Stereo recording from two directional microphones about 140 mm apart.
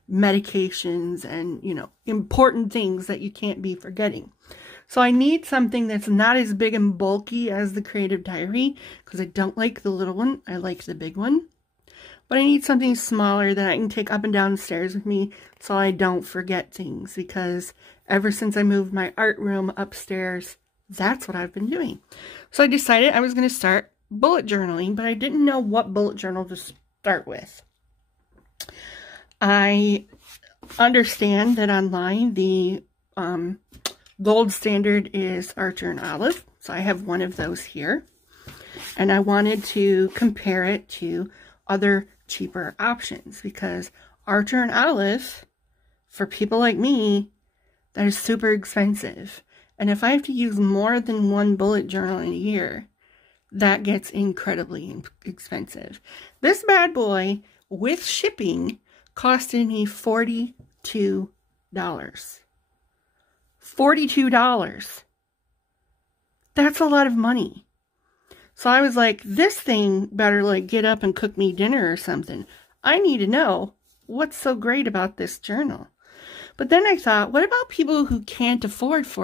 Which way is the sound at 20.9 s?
20° left (ahead or behind).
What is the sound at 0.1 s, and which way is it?
Speech, 20° left (ahead or behind).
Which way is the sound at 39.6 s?
20° left (ahead or behind).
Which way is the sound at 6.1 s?
20° left (ahead or behind).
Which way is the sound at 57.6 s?
45° left (ahead or behind).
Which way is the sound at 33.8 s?
5° left (ahead or behind).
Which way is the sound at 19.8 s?
10° left (ahead or behind).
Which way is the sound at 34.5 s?
15° left (ahead or behind).